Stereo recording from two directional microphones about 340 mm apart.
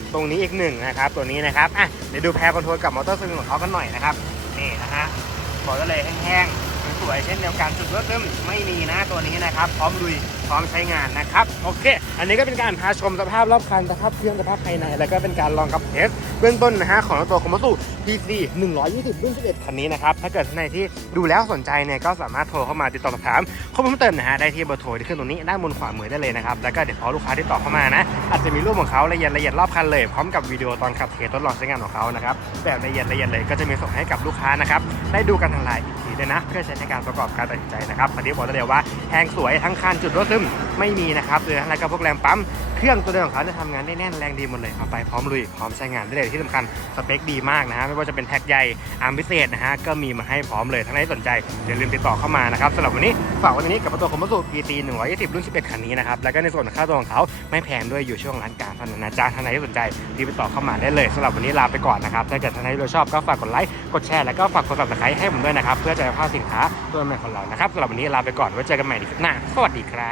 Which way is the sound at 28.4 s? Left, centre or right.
Centre.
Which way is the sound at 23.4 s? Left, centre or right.
Centre.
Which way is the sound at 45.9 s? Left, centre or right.
Centre.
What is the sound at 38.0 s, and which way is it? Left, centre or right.
Speech, centre.